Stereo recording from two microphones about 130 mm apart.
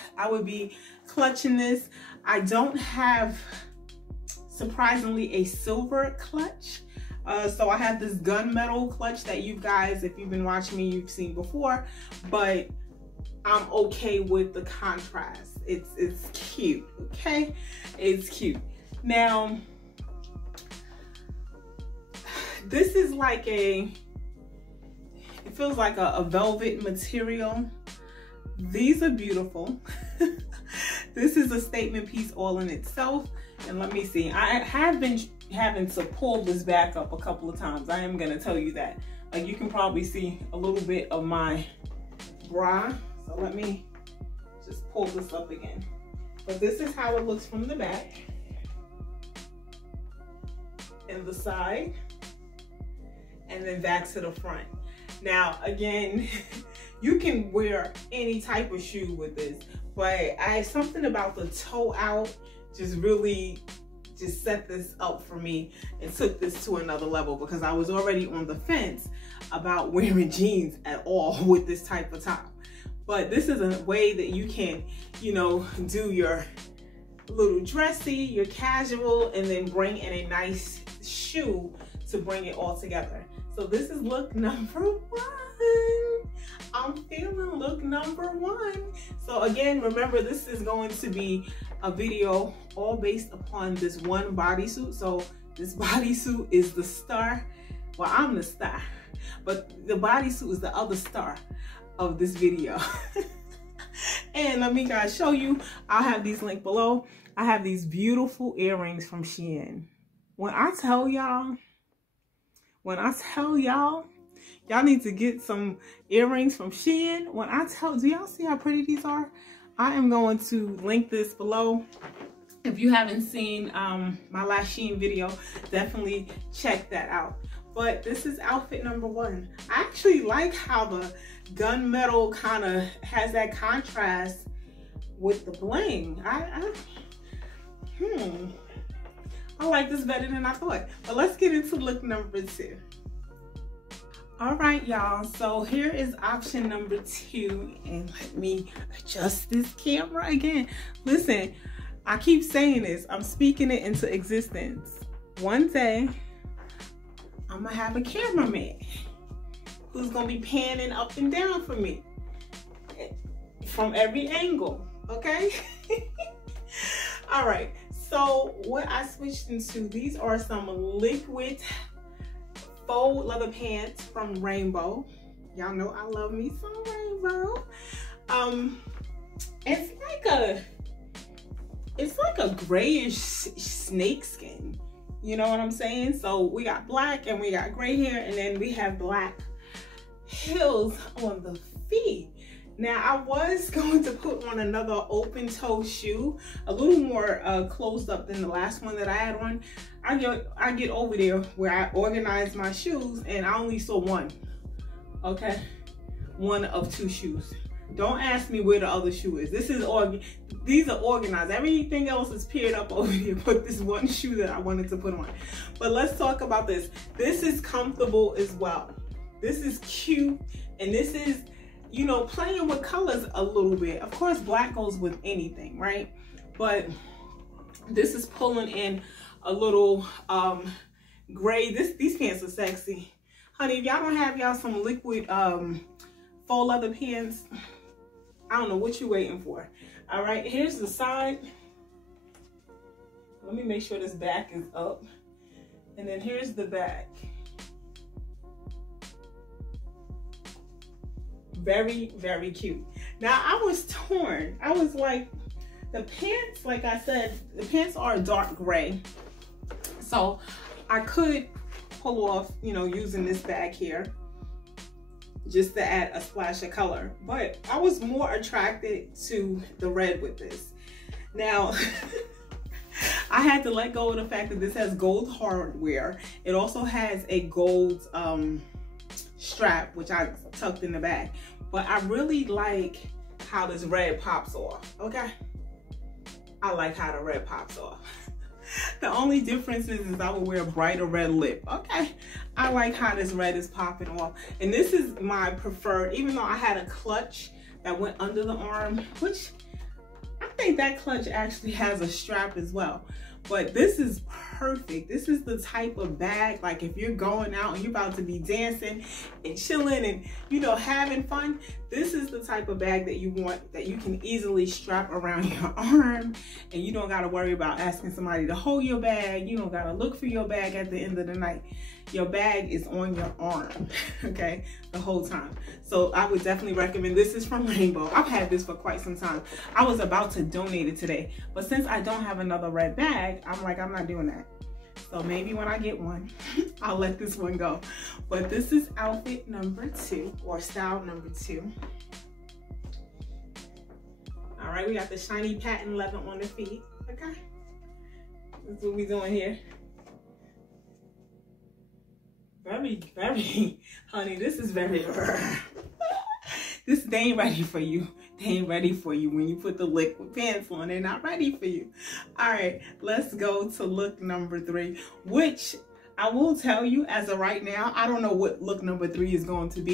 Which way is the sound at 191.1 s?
Centre (ahead or behind).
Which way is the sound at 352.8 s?
5° left (ahead or behind).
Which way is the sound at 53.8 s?
Centre (ahead or behind).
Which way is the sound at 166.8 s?
Centre (ahead or behind).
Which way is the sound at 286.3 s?
Centre (ahead or behind).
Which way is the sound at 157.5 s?
5° right (ahead or behind).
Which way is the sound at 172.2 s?
Centre (ahead or behind).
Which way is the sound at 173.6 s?
5° left (ahead or behind).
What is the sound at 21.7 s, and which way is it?
Music, centre (ahead or behind).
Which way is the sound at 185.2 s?
Centre (ahead or behind).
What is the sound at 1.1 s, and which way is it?
Speech, centre (ahead or behind).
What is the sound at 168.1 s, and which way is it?
Speech, centre (ahead or behind).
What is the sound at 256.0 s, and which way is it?
Speech, centre (ahead or behind).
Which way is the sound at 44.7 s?
Centre (ahead or behind).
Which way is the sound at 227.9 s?
Centre (ahead or behind).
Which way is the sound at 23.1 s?
Centre (ahead or behind).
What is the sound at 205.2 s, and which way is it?
Speech, centre (ahead or behind).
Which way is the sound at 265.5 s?
Centre (ahead or behind).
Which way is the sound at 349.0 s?
5° left (ahead or behind).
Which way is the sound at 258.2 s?
10° right (ahead or behind).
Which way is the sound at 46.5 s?
Centre (ahead or behind).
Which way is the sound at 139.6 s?
Centre (ahead or behind).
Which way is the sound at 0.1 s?
15° right (ahead or behind).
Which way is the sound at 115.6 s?
5° right (ahead or behind).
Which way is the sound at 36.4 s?
Centre (ahead or behind).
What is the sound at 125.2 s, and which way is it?
Speech, centre (ahead or behind).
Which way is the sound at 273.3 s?
5° right (ahead or behind).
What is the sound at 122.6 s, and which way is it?
A woman's voice, centre (ahead or behind).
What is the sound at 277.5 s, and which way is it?
Speech, centre (ahead or behind).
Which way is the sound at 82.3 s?
Centre (ahead or behind).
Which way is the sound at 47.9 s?
Centre (ahead or behind).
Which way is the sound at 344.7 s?
Centre (ahead or behind).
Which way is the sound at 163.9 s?
Centre (ahead or behind).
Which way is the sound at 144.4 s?
10° right (ahead or behind).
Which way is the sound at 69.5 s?
Centre (ahead or behind).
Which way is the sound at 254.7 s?
Centre (ahead or behind).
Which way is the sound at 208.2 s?
Centre (ahead or behind).